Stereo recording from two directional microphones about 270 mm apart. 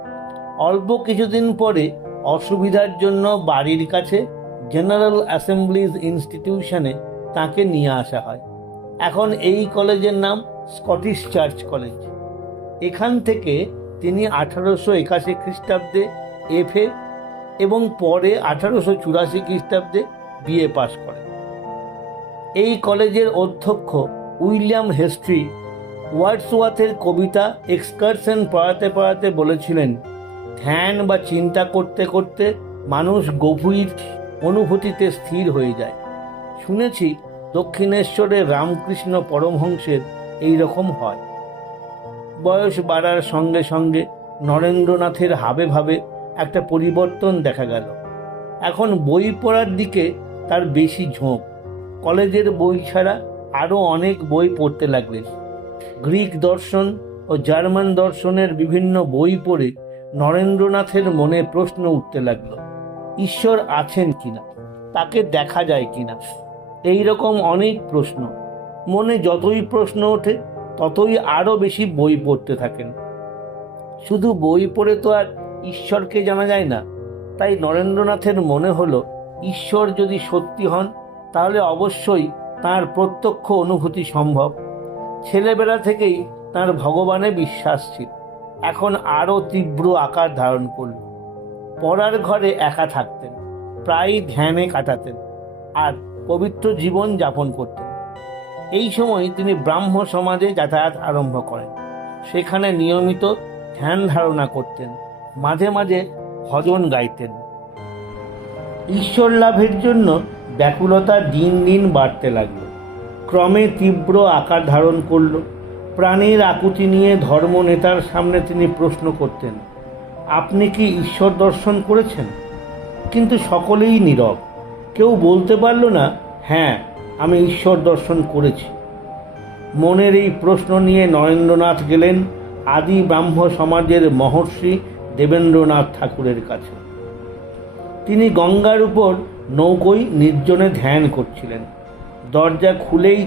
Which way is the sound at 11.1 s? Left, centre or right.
Centre.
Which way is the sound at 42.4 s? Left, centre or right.
Centre.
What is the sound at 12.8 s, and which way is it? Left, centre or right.
Speech, centre.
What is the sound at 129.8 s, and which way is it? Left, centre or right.
A man's voice, centre.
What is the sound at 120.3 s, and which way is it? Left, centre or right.
A man's voice, centre.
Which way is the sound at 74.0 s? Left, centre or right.
Centre.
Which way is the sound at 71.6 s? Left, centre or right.
Centre.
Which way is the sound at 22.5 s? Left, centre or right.
Centre.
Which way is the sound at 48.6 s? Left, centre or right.
Centre.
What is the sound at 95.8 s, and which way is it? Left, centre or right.
Speech, centre.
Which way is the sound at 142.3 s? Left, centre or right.
Centre.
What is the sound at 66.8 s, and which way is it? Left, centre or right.
Speech, centre.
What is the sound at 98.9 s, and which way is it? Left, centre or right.
Speech, centre.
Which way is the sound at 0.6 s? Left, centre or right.
Centre.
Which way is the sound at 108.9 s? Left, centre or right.
Centre.